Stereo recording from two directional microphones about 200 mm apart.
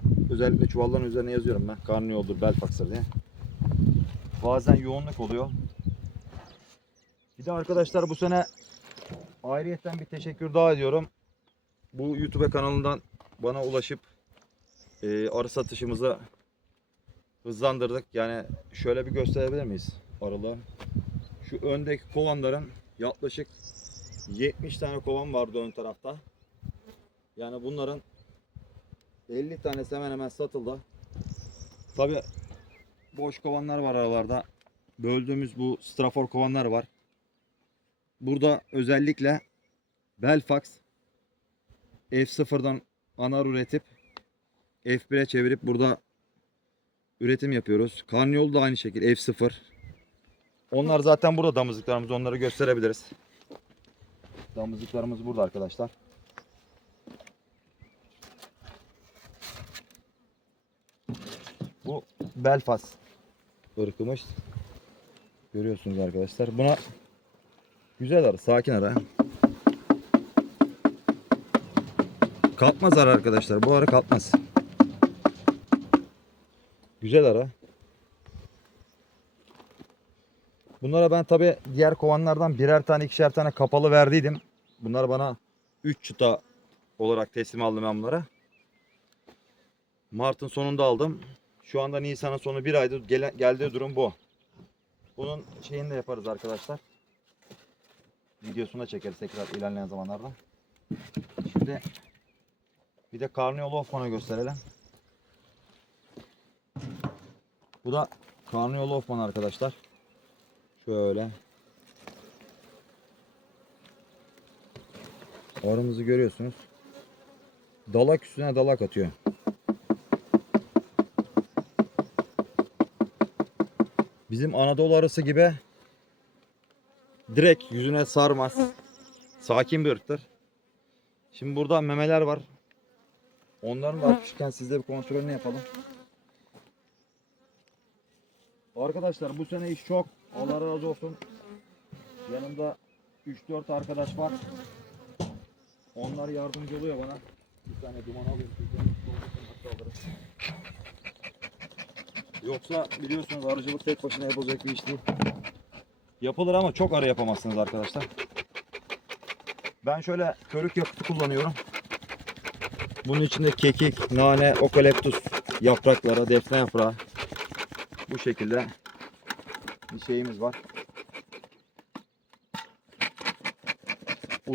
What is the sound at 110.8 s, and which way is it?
Speech, 35° left (ahead or behind).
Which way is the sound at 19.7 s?
15° left (ahead or behind).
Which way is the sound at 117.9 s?
45° left (ahead or behind).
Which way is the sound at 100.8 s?
10° right (ahead or behind).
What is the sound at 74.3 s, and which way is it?
Music, 15° left (ahead or behind).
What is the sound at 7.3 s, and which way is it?
Speech, 5° left (ahead or behind).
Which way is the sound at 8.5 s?
25° right (ahead or behind).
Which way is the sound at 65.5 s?
45° left (ahead or behind).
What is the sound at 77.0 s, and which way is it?
Speech, 35° left (ahead or behind).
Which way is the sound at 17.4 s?
Centre (ahead or behind).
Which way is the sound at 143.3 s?
45° left (ahead or behind).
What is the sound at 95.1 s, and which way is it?
Speech, centre (ahead or behind).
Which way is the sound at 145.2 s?
35° left (ahead or behind).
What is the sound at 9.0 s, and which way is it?
Speech, 5° right (ahead or behind).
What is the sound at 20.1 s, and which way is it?
Speech, 40° left (ahead or behind).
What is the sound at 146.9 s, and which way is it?
Speech, 60° left (ahead or behind).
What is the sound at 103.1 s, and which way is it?
Speech, centre (ahead or behind).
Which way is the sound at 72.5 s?
60° left (ahead or behind).